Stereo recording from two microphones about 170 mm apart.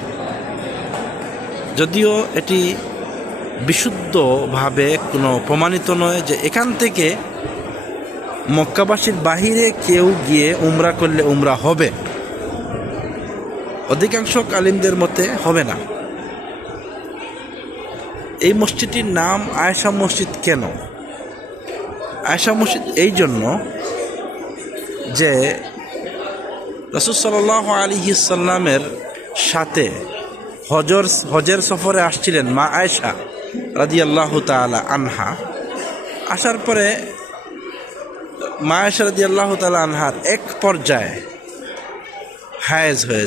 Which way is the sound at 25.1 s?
20° right (ahead or behind).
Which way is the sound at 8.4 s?
5° right (ahead or behind).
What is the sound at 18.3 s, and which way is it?
Speech, 5° right (ahead or behind).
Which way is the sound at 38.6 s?
5° right (ahead or behind).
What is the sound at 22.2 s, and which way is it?
A man's voice, 5° right (ahead or behind).